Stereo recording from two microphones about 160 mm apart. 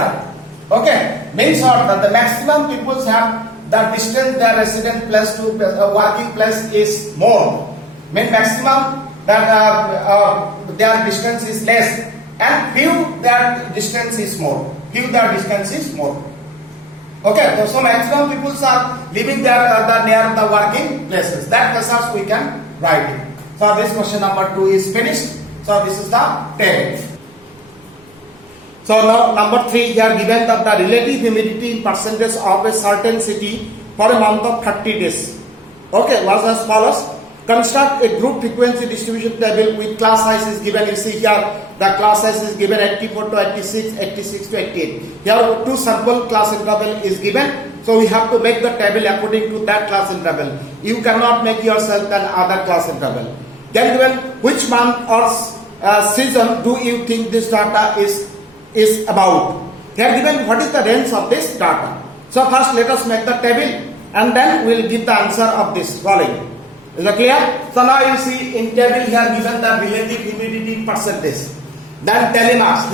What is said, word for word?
Okay, means what? That the maximum people have the distance their resident plus to uh, working place is more. Mean maximum that uh, uh, their distance is less, and few their distance is more. Few their distance is more. Okay, so, so maximum people are living there uh, the, near the working places. That results we can write it. So this question number two is finished. So this is the ten. So now number three, here given that the relative humidity in percentage of a certain city for a month of thirty days. Okay, was as follows. Construct a group frequency distribution table with class size is given. You see here the class size is given eighty-four to eighty-six, eighty-six to eighty-eight. Here two sample class interval is given. So we have to make the table according to that class interval. You cannot make yourself an other class interval. Then given which month or uh, season do you think this data is is about? Here given what is the range of this data. So first let us make the table and then we will give the answer of this following. Is that clear? So now you see in table here given the relative humidity percentage. Then telling us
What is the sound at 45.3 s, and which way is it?
A man's voice, 20° right (ahead or behind).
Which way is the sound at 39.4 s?
15° right (ahead or behind).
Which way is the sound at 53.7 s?
15° right (ahead or behind).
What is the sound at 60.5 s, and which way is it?
Speech, 15° right (ahead or behind).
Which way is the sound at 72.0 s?
55° right (ahead or behind).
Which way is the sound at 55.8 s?
10° right (ahead or behind).